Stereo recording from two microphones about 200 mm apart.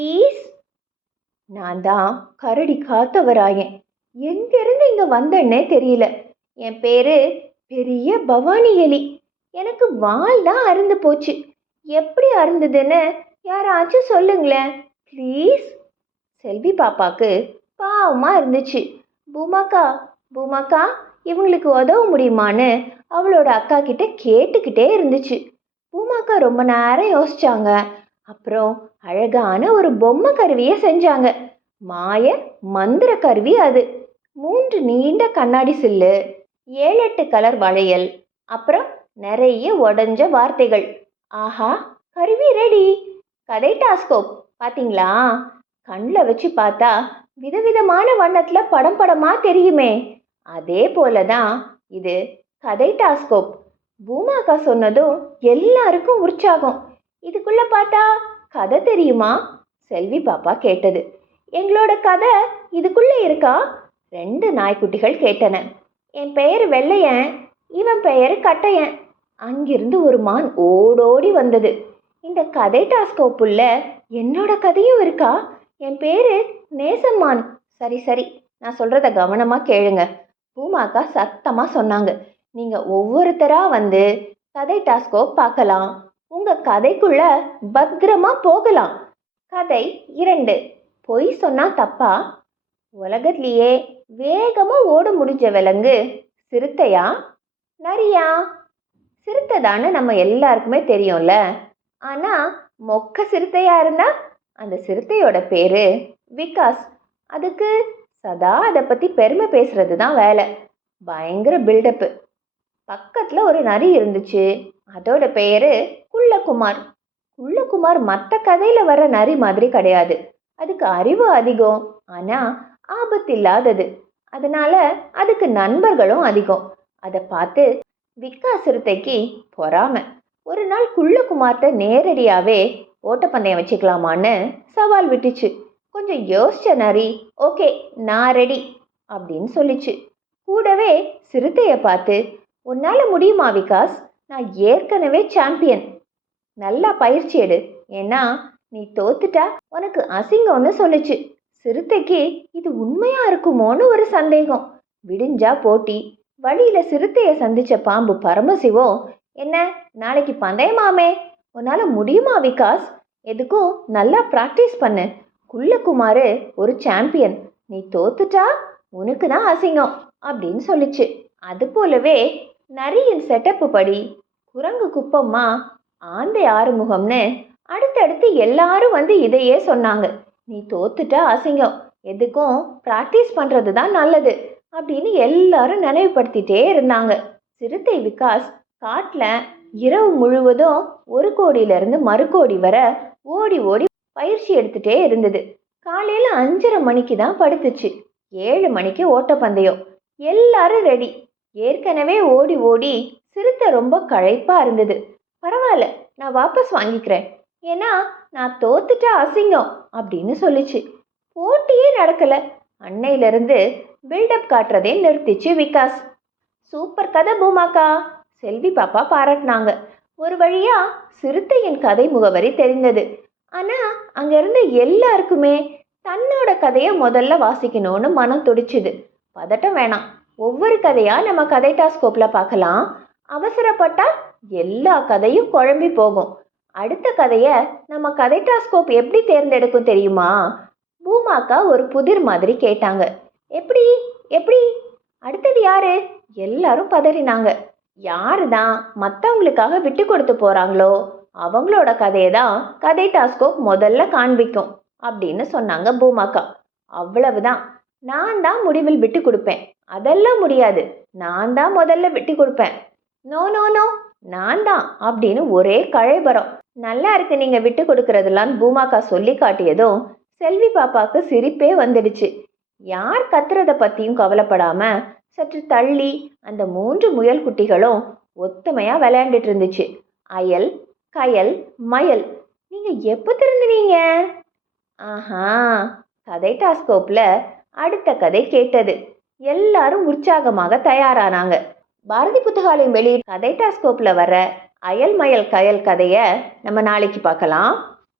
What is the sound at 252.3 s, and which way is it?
A woman's voice, 10° right (ahead or behind).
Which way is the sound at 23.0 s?
10° right (ahead or behind).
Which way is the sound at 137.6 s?
10° right (ahead or behind).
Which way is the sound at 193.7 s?
10° right (ahead or behind).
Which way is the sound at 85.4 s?
10° right (ahead or behind).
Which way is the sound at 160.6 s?
15° right (ahead or behind).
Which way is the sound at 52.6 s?
10° right (ahead or behind).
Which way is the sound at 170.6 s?
15° right (ahead or behind).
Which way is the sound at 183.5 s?
10° right (ahead or behind).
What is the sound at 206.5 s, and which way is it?
A woman's voice, 10° right (ahead or behind).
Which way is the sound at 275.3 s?
10° right (ahead or behind).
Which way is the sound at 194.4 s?
10° right (ahead or behind).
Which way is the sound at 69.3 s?
10° right (ahead or behind).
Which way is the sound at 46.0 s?
10° right (ahead or behind).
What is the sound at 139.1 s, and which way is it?
A woman's voice, 15° right (ahead or behind).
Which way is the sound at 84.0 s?
10° right (ahead or behind).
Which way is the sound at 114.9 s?
10° right (ahead or behind).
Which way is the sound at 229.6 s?
15° right (ahead or behind).